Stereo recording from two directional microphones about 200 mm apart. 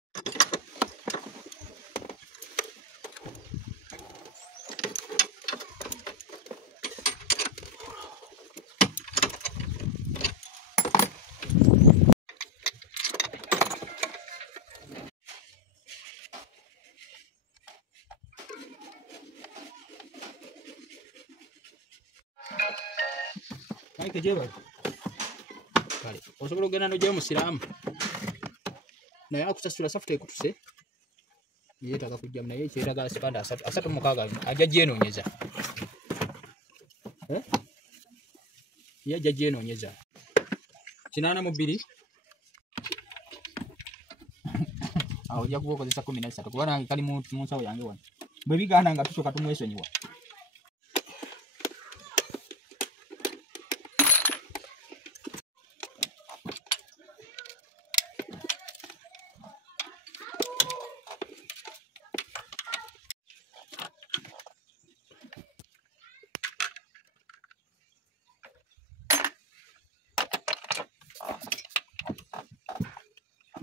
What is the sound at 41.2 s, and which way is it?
Speech, 40° left (ahead or behind).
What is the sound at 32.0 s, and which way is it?
Speech, 40° left (ahead or behind).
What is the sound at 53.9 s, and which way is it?
Coin, 10° left (ahead or behind).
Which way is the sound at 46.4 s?
5° right (ahead or behind).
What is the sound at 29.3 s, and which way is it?
Speech, 45° left (ahead or behind).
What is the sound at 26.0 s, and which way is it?
Speech, 45° left (ahead or behind).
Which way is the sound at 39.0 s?
35° left (ahead or behind).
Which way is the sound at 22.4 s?
50° left (ahead or behind).